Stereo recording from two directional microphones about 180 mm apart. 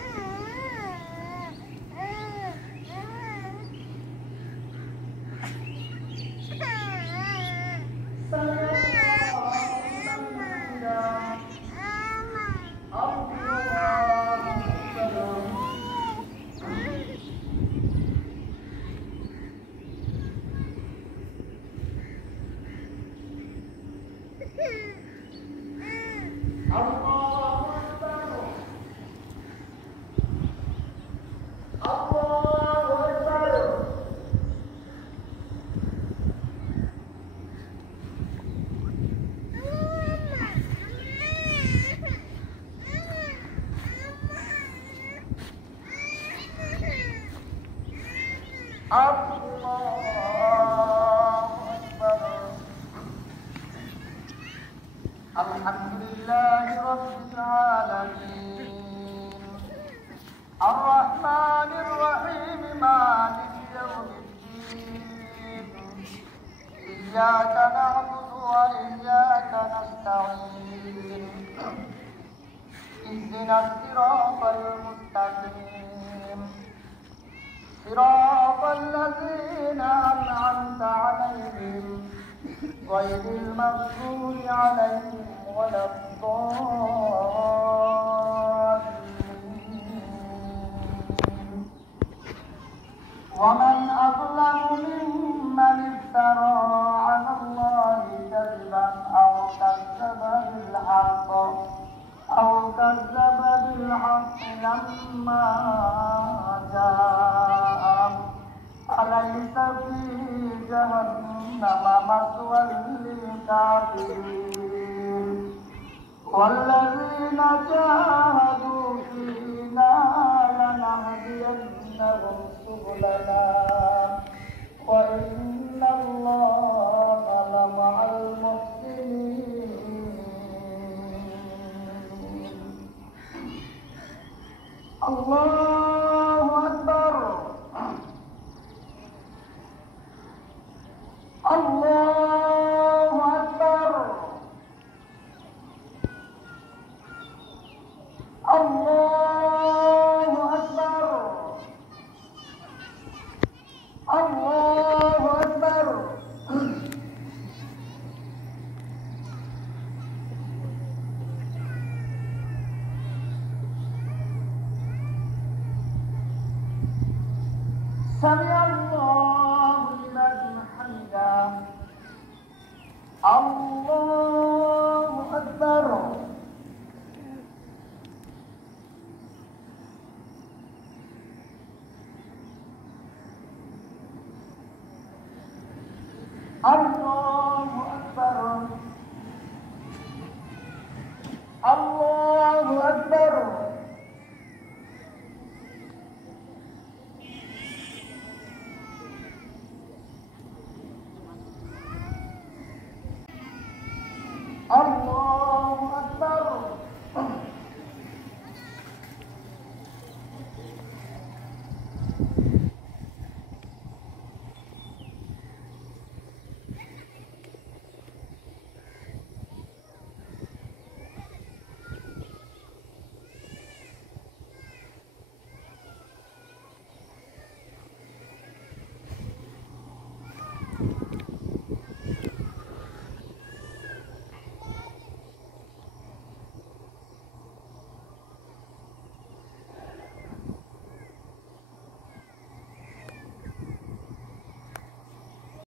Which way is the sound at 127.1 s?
45° left (ahead or behind).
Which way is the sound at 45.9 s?
45° right (ahead or behind).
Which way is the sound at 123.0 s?
45° left (ahead or behind).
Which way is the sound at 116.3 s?
25° left (ahead or behind).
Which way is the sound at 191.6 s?
10° left (ahead or behind).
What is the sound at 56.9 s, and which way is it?
Mantra, 10° left (ahead or behind).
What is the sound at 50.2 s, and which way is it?
Music, 10° left (ahead or behind).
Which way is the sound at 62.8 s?
5° right (ahead or behind).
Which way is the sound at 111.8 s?
10° left (ahead or behind).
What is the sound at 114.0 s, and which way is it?
A man's voice, 15° right (ahead or behind).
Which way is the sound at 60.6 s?
5° right (ahead or behind).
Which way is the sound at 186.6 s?
10° left (ahead or behind).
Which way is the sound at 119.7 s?
20° left (ahead or behind).